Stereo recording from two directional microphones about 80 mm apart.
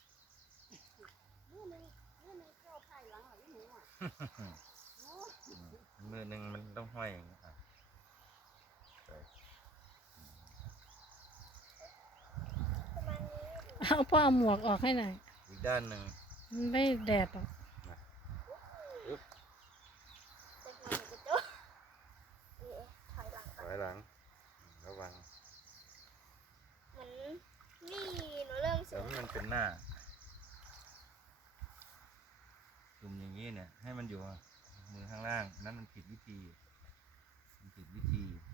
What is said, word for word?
มือหนึ่งมันต้องห้อยอ่ะเอาพ่อเอาหมวกออกให้หน่อยอีกด้านหนึ่งมันไม่แดดหรอกถอยหลังระวังมันนี่หนูเริ่มเสียมันเป็นหน้าจุ่มอย่างนี้เนี่ยให้มันอยู่มือข้างล่างนั้นมันผิดวิธีมันผิดวิธี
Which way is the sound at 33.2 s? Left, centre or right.
Centre.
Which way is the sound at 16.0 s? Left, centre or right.
Centre.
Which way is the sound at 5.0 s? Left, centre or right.
Right.